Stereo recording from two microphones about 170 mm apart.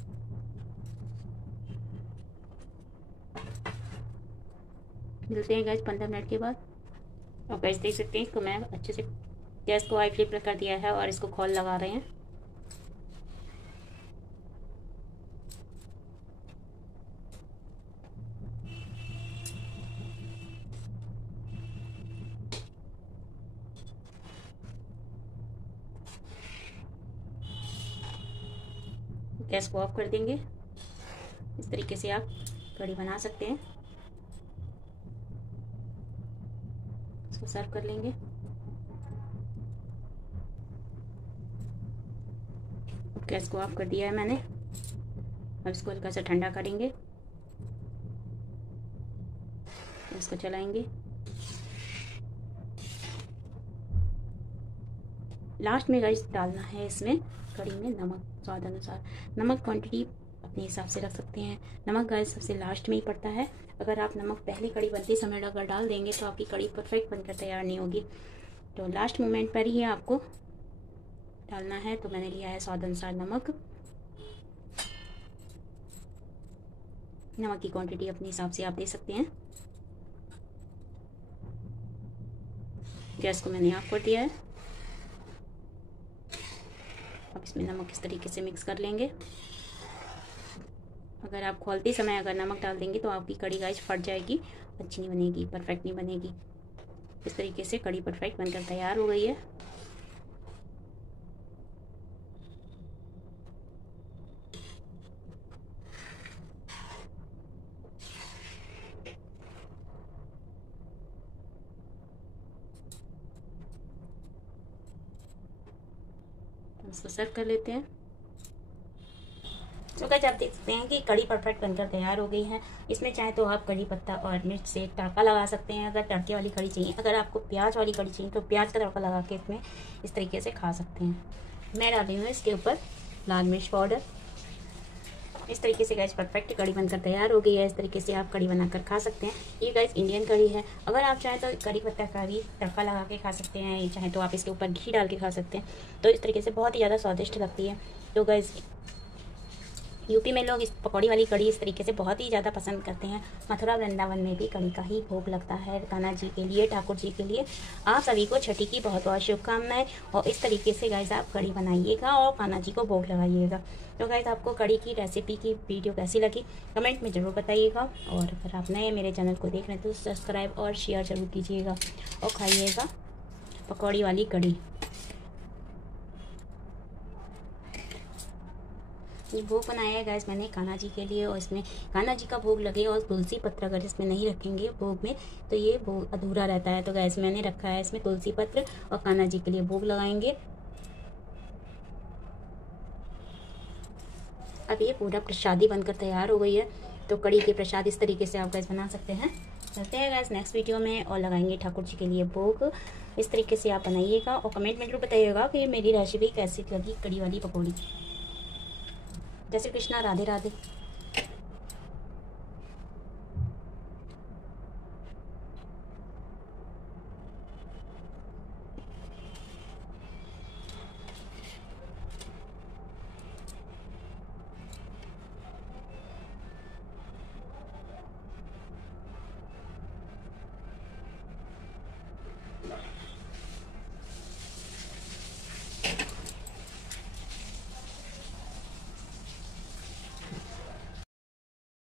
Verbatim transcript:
मिलते हैं गाइस पंद्रह मिनट के बाद। और गाइस देख सकते हैं इसको मैं अच्छे से गैस को हाई फ्लेम पर कर दिया है और इसको खोल लगा रहे हैं। गैस को ऑफ कर देंगे। इस तरीके से आप कढ़ी बना सकते हैं। इसको सर्व कर लेंगे। गैस को ऑफ कर दिया है मैंने। अब इसको हल्का सा ठंडा करेंगे। इसको चलाएंगे। लास्ट में गाइस डालना है इसमें कढ़ी में नमक स्वाद अनुसार। नमक क्वांटिटी अपने हिसाब से रख सकते हैं। नमक गाइस सबसे लास्ट में ही पड़ता है। अगर आप नमक पहले कढ़ी बनते समय अगर डाल देंगे तो आपकी कढ़ी परफेक्ट बनकर तैयार नहीं होगी। तो लास्ट मोमेंट पर ही आपको डालना है। तो मैंने लिया है स्वाद अनुसार नमक। नमक की क्वांटिटी अपने हिसाब से आप दे सकते हैं। गैस को मैंने ऑफ कर दिया है। अब इसमें नमक इस तरीके से मिक्स कर लेंगे। अगर आप खोलते समय अगर नमक डाल देंगे तो आपकी कढ़ी गाइस फट जाएगी, अच्छी नहीं बनेगी, परफेक्ट नहीं बनेगी। इस तरीके से कढ़ी परफेक्ट बनकर तैयार हो गई है। इसको सर्व कर लेते हैं। तो गाइस आप देख सकते हैं कि कढ़ी परफेक्ट बनकर तैयार हो गई है। इसमें चाहे तो आप कढ़ी पत्ता और मिर्च से तड़का लगा सकते हैं अगर तड़के वाली कढ़ी चाहिए। अगर आपको प्याज वाली कढ़ी चाहिए तो प्याज का तड़का लगा के इसमें इस तरीके से खा सकते हैं। मैं डाल रही हूँ इसके ऊपर लाल मिर्च पाउडर। इस तरीके से गाइस परफेक्ट कढ़ी बनकर तैयार हो गई है। इस तरीके से आप कढ़ी बनाकर खा सकते हैं। ये गाइस इंडियन कढ़ी है। अगर आप चाहें तो कढ़ी पत्ता का भी तड़का लगा के खा सकते हैं, चाहे तो आप इसके ऊपर घी डाल के खा सकते हैं। तो इस तरीके से बहुत ही ज़्यादा स्वादिष्ट लगती है। तो गाइस यूपी में लोग इस पकौड़ी वाली कढ़ी इस तरीके से बहुत ही ज़्यादा पसंद करते हैं। मथुरा वृंदावन में भी कढ़ी का ही भोग लगता है कान्हा जी के लिए, ठाकुर जी के लिए। आप सभी को छठी की बहुत बहुत शुभकामनाएं। और इस तरीके से गाइस आप कढ़ी बनाइएगा और कान्हा जी को भोग लगाइएगा। तो गाइस आपको कढ़ी की रेसिपी की वीडियो कैसी लगी कमेंट में ज़रूर बताइएगा। और अगर आप नए मेरे चैनल को देख रहे हैं तो सब्सक्राइब और शेयर ज़रूर कीजिएगा और खाइएगा पकौड़ी वाली कढ़ी। ये भोग बनाया है गाइस मैंने कान्हा जी के लिए। और इसमें कान्हा जी का भोग लगे और तुलसी पत्र अगर इसमें नहीं रखेंगे भोग में तो ये भोग अधूरा रहता है। तो गाइस मैंने रखा है इसमें तुलसी पत्र और कान्हा जी के लिए भोग लगाएंगे। अब ये पूरा प्रसादी बनकर तैयार हो गई है। तो कढ़ी के प्रसाद इस तरीके से आप गाइस बना सकते हैं। चलते हैं गाइस नेक्स्ट वीडियो में और लगाएंगे ठाकुर जी के लिए भोग। इस तरीके से आप बनाइएगा और कमेंट में जरूर बताइएगा कि मेरी रेसिपी कैसी लगी कढ़ी वाली पकौड़ी। जय श्री कृष्णा, राधे राधे।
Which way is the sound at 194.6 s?
10° left (ahead or behind).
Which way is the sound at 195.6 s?
5° left (ahead or behind).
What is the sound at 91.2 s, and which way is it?
A woman's voice, 5° left (ahead or behind).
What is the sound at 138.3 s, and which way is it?
A woman's voice, 10° left (ahead or behind).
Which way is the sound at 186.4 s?
15° right (ahead or behind).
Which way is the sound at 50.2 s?
5° right (ahead or behind).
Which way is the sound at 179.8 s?
20° left (ahead or behind).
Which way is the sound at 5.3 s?
5° left (ahead or behind).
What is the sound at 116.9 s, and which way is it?
A woman's voice, 5° left (ahead or behind).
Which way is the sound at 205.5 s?
25° left (ahead or behind).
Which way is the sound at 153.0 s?
10° left (ahead or behind).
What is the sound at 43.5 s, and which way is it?
A woman's voice, 5° right (ahead or behind).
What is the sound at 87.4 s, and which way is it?
A woman's voice, centre (ahead or behind).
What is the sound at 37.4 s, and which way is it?
A woman's voice, 10° left (ahead or behind).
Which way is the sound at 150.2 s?
Centre (ahead or behind).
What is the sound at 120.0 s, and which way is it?
A woman's voice, 15° left (ahead or behind).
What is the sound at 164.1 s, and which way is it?
A woman's voice, 10° left (ahead or behind).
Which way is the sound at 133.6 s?
10° left (ahead or behind).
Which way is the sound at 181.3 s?
Centre (ahead or behind).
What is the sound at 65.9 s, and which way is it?
Speech, 35° right (ahead or behind).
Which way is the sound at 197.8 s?
5° left (ahead or behind).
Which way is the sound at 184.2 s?
15° right (ahead or behind).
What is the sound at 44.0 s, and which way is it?
A woman's voice, 5° right (ahead or behind).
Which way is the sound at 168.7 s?
10° left (ahead or behind).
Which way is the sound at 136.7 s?
10° right (ahead or behind).